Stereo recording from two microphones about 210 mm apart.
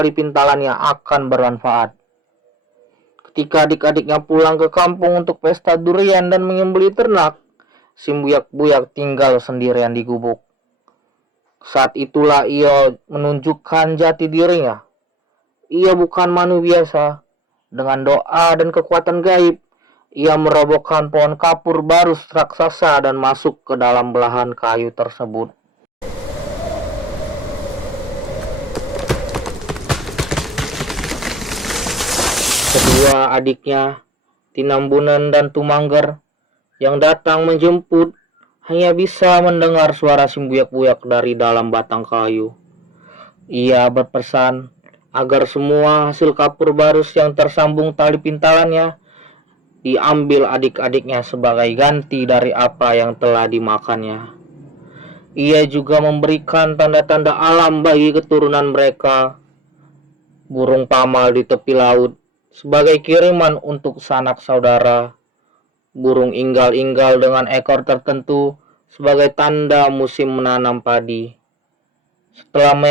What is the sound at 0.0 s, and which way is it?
A man's voice, 15° right (ahead or behind).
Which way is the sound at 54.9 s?
30° right (ahead or behind).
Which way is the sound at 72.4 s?
30° right (ahead or behind).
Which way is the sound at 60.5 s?
30° right (ahead or behind).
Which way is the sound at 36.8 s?
30° right (ahead or behind).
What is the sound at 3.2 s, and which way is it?
A man's voice, 20° right (ahead or behind).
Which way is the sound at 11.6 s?
20° right (ahead or behind).